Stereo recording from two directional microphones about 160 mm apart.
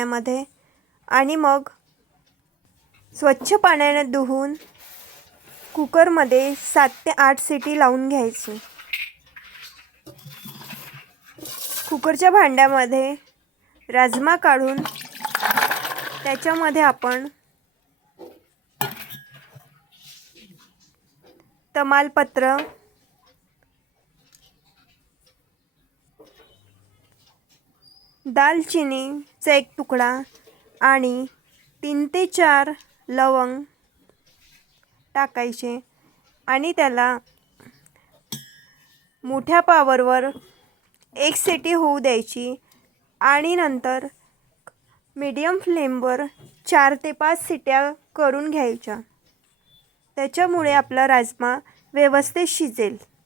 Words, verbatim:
पाण्यामध्ये आणि मग स्वच्छ पाण्याने धुवून कुकरमध्ये सात ते आठ शिटी लावून घ्यायची। कुकरच्या भांड्यामध्ये राजमा काढून त्याच्यामध्ये आपण तमालपत्र, दालचिनीचा एक तुकडा आणि तीन ते चार लवंग टाकायचे आणि त्याला मोठ्या पावरवर एक शिटी होऊ द्यायची आणि नंतर मीडियम फ्लेमवर चार ते पाच शिट्या करून घ्यायच्या। त्याच्यामुळे आपला राजमा व्यवस्थित शिजेल।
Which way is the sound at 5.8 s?
10° right (ahead or behind).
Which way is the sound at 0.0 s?
10° right (ahead or behind).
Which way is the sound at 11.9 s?
15° right (ahead or behind).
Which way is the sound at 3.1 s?
20° right (ahead or behind).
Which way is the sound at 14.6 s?
5° right (ahead or behind).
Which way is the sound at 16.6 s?
15° right (ahead or behind).